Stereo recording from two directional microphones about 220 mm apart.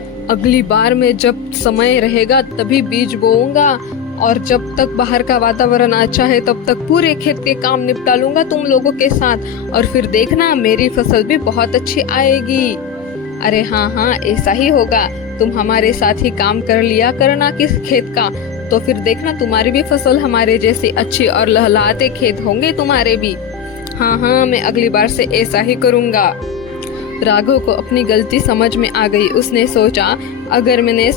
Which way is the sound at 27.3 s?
50° left (ahead or behind).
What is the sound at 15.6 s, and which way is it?
Speech, 40° left (ahead or behind).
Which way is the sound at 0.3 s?
45° left (ahead or behind).